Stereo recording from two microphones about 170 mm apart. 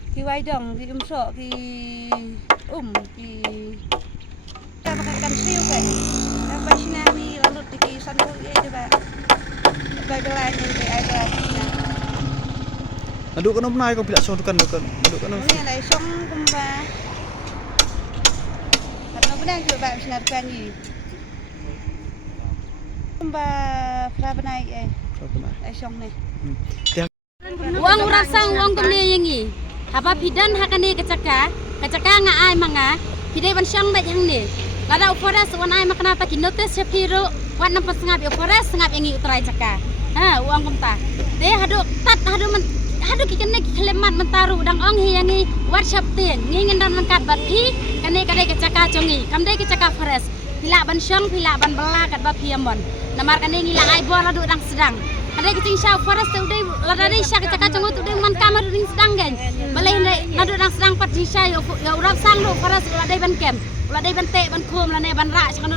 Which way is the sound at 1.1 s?
15° left (ahead or behind).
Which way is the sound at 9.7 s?
90° left.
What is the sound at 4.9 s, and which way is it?
Vehicle, 90° left.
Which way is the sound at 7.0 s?
40° right (ahead or behind).